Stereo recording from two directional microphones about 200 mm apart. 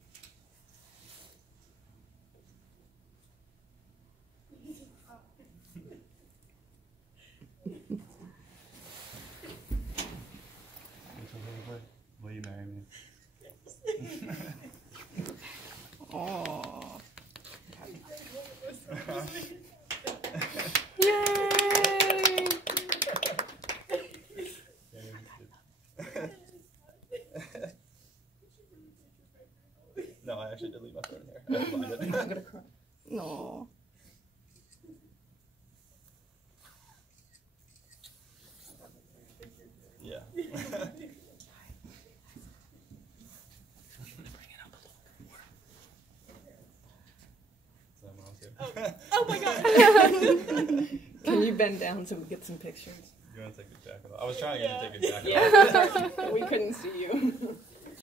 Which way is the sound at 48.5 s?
Centre (ahead or behind).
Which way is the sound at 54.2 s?
5° left (ahead or behind).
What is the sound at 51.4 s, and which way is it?
A woman's voice, 40° left (ahead or behind).